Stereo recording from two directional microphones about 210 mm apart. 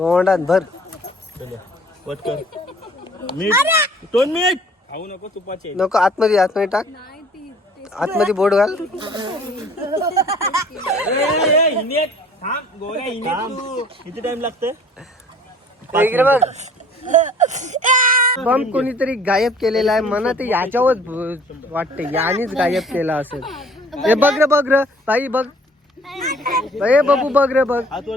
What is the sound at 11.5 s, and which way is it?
Speech, 30° left (ahead or behind).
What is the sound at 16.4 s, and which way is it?
Speech, 30° right (ahead or behind).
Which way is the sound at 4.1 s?
Centre (ahead or behind).